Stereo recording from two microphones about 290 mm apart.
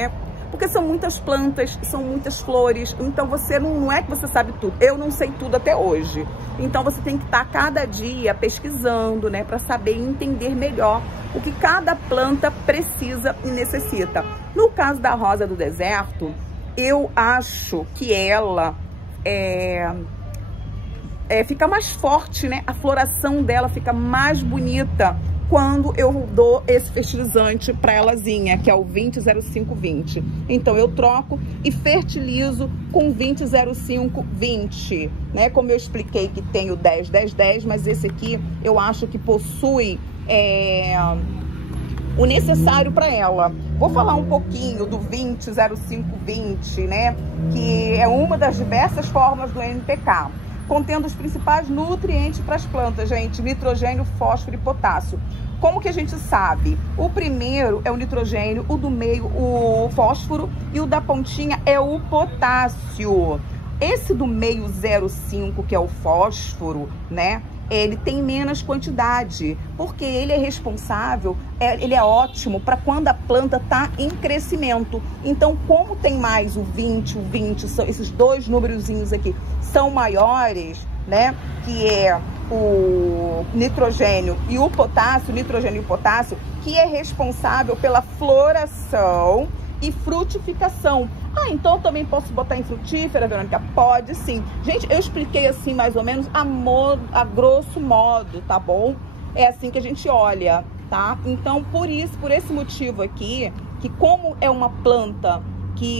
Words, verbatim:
Porque são muitas plantas, são muitas flores, então você não, não é que você sabe tudo. Eu não sei tudo até hoje. Então você tem que estar cada dia pesquisando, né, para saber entender melhor o que cada planta precisa e necessita. No caso da rosa do deserto, eu acho que ela é, é, fica mais forte, né? A floração dela fica mais bonita quando eu dou esse fertilizante para elazinha, que é o vinte zero cinco vinte. Então eu troco e fertilizo com vinte zero cinco vinte, né? Como eu expliquei que tem o dez dez dez, mas esse aqui eu acho que possui é, o necessário para ela. Vou falar um pouquinho do vinte zero cinco vinte, né? Que é uma das diversas formas do N P K. Contendo os principais nutrientes para as plantas, gente, nitrogênio, fósforo e potássio. Como que a gente sabe? O primeiro é o nitrogênio, o do meio o fósforo e o da pontinha é o potássio. Esse do meio zero cinco, que é o fósforo, né? Ele tem menos quantidade, porque ele é responsável, é, ele é ótimo para quando a planta está em crescimento. Então, como tem mais o vinte, o vinte, são esses dois númerozinhos aqui, são maiores, né? Que é o nitrogênio e o potássio, nitrogênio e o potássio, que é responsável pela floração e frutificação. Ah, então eu também posso botar em frutífera, Verônica? Pode sim. Gente, eu expliquei assim mais ou menos a, modo, a grosso modo, tá bom? É assim que a gente olha, tá? Então, por isso, por esse motivo aqui, que como é uma planta que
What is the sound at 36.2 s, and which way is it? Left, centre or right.
A woman's voice, centre.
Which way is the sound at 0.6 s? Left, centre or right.
Centre.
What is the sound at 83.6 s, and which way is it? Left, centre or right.
A woman's voice, centre.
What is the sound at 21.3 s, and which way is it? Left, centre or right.
A woman's voice, centre.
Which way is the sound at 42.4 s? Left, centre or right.
Centre.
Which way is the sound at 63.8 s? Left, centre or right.
Centre.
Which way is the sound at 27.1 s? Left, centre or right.
Right.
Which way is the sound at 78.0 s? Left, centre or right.
Centre.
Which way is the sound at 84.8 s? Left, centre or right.
Centre.